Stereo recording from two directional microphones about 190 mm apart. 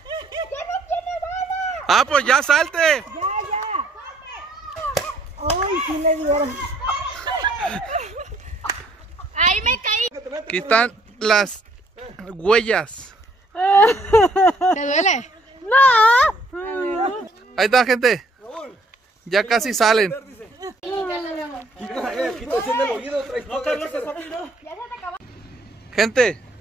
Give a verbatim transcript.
¡Ya no tiene bala! ¡Ah, pues ya salte! ¡Ya, ya! ¡Ay, sí le dieron! ¡Ahí me caí! Aquí están las huellas. ¿Te duele? ¡No! Ahí está, gente. Ya casi salen. Gente,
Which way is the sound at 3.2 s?
35° right (ahead or behind).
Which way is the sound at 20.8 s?
5° left (ahead or behind).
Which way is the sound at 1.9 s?
5° left (ahead or behind).